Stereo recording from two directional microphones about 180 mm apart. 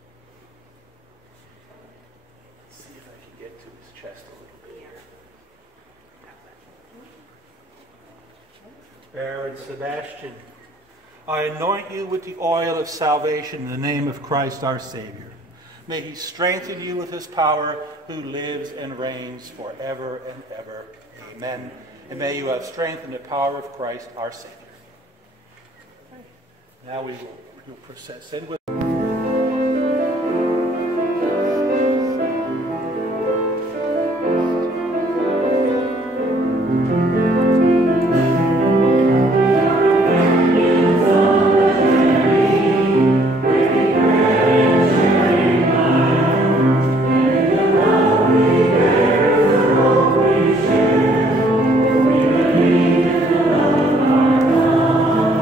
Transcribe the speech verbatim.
Let's see if I can get to his chest a little bit here. Baron Sebastian, I anoint you with the oil of salvation in the name of Christ our Savior. May he strengthen you with his power, who lives and reigns forever and ever. Amen. And may you have strength in the power of Christ our Savior. Now we will, we will process in with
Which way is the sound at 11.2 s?
15° right (ahead or behind).